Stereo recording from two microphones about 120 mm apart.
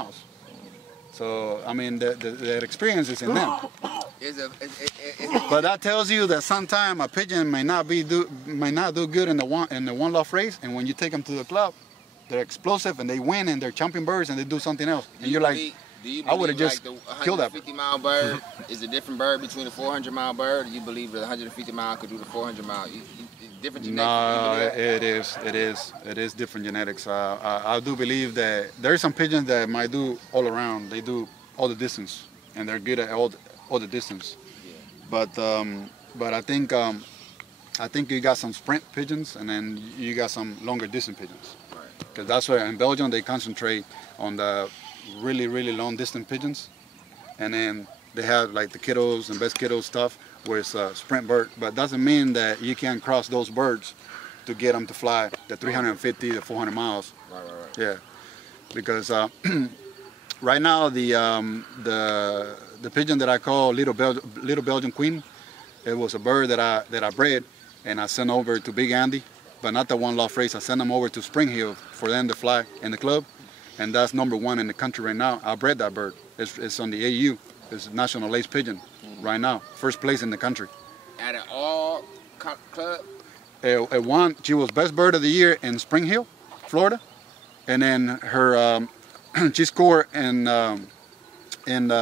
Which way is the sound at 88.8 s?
35° left (ahead or behind).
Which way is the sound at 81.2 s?
35° left (ahead or behind).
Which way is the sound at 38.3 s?
30° left (ahead or behind).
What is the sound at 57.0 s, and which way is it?
Speech, 25° left (ahead or behind).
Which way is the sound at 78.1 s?
35° left (ahead or behind).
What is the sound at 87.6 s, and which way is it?
Speech, 45° left (ahead or behind).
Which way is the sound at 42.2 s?
50° left (ahead or behind).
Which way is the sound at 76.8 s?
45° left (ahead or behind).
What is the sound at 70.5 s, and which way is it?
Speech, 30° left (ahead or behind).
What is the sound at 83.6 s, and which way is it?
Speech, 40° left (ahead or behind).